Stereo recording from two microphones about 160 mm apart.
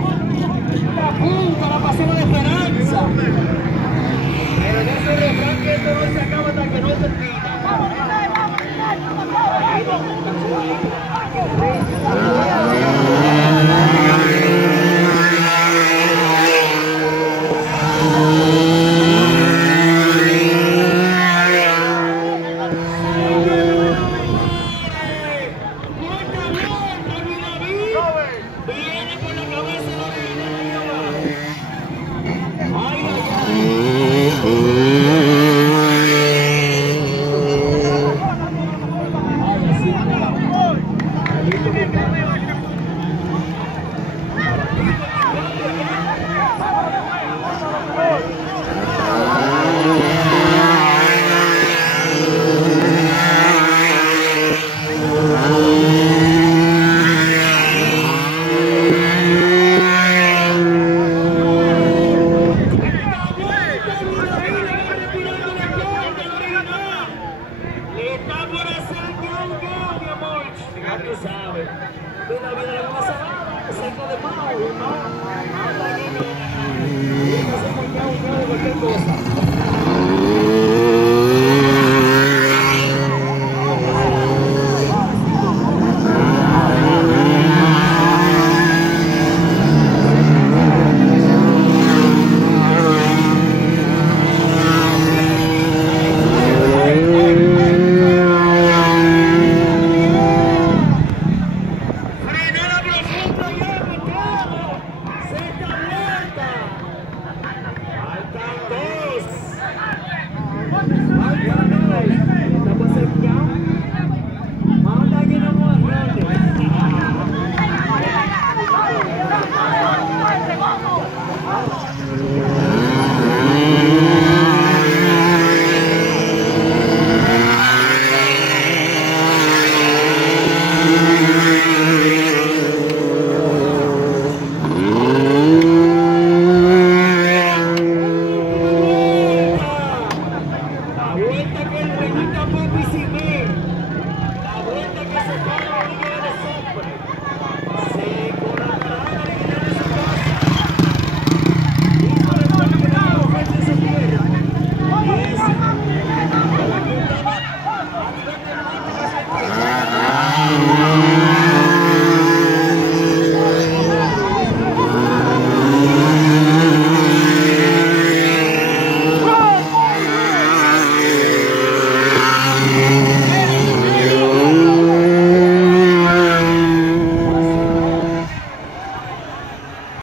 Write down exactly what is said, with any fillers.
La punta, la pasión de esperanza. Pero no se refrán que esto no se acaba hasta que no termina.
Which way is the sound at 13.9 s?
85° left.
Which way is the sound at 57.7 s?
40° left (ahead or behind).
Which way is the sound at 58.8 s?
10° left (ahead or behind).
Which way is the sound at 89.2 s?
Centre (ahead or behind).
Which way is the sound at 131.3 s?
90° left.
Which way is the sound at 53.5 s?
90° left.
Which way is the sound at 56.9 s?
90° left.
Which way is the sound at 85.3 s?
15° right (ahead or behind).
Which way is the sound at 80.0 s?
10° right (ahead or behind).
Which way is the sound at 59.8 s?
80° left.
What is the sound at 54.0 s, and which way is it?
Vehicle, 55° left (ahead or behind).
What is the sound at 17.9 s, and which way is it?
Music, centre (ahead or behind).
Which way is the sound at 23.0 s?
35° right (ahead or behind).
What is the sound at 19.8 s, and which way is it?
Music, 90° left.